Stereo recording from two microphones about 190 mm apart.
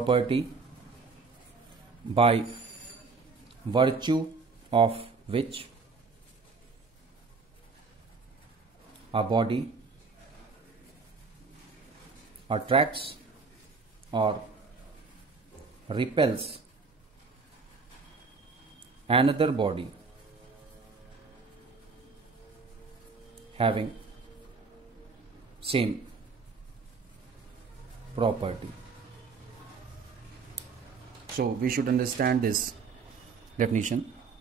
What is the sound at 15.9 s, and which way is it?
Speech, 25° right (ahead or behind).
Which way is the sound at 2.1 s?
30° right (ahead or behind).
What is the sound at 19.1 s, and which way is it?
Speech, 30° right (ahead or behind).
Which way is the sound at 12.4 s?
30° right (ahead or behind).